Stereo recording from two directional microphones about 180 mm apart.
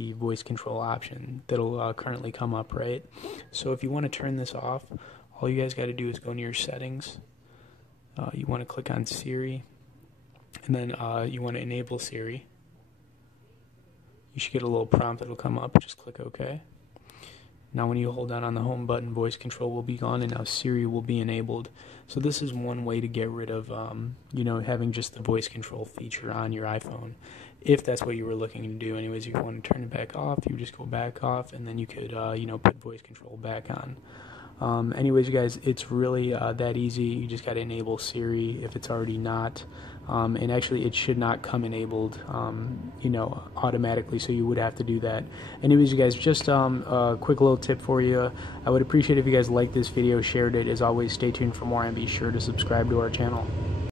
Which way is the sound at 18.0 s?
35° left (ahead or behind).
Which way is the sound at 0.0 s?
25° left (ahead or behind).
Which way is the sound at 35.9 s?
30° left (ahead or behind).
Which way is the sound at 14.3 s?
35° left (ahead or behind).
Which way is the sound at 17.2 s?
35° left (ahead or behind).